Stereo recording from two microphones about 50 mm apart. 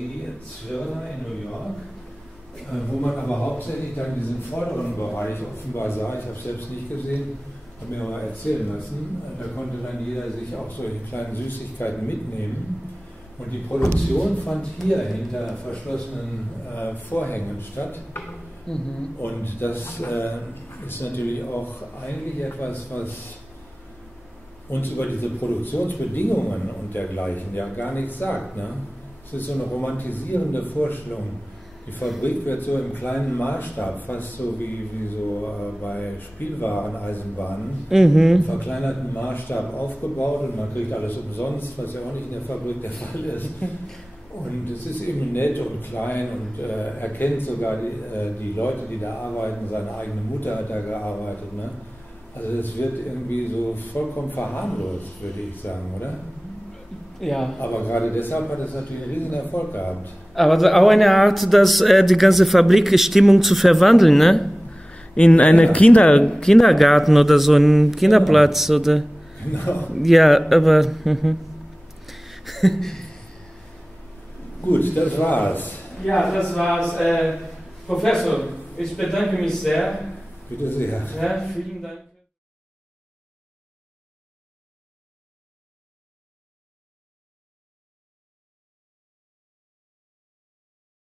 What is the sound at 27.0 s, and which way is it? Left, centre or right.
A man's voice, left.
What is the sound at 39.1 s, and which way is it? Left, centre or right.
A man's voice, left.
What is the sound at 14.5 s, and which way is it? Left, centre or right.
Speech, centre.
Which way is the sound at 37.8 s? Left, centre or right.
Centre.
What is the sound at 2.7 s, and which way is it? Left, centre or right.
Speech, centre.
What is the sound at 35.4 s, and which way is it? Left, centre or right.
A man's voice, left.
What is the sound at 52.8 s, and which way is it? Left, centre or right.
A man's voice, left.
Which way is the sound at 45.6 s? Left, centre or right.
Left.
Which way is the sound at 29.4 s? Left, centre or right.
Left.